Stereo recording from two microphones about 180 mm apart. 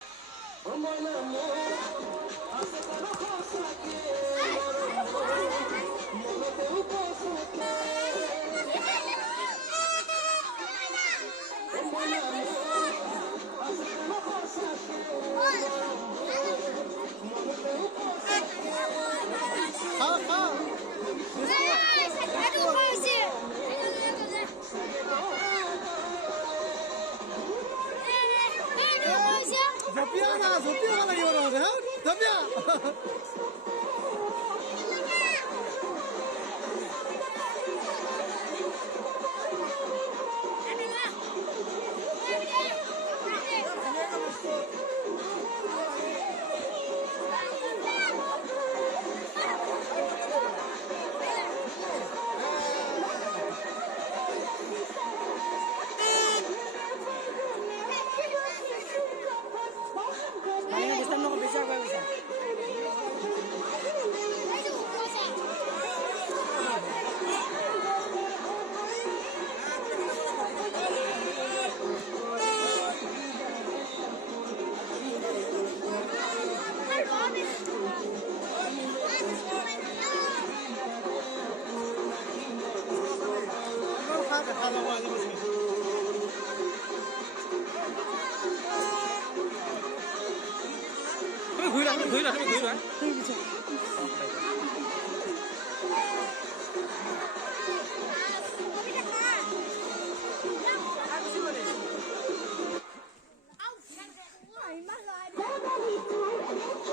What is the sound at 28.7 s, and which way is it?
Children playing, 35° left (ahead or behind).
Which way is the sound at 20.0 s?
25° right (ahead or behind).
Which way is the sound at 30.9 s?
70° right (ahead or behind).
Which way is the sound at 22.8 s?
40° left (ahead or behind).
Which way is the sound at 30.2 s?
70° right (ahead or behind).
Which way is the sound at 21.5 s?
60° left (ahead or behind).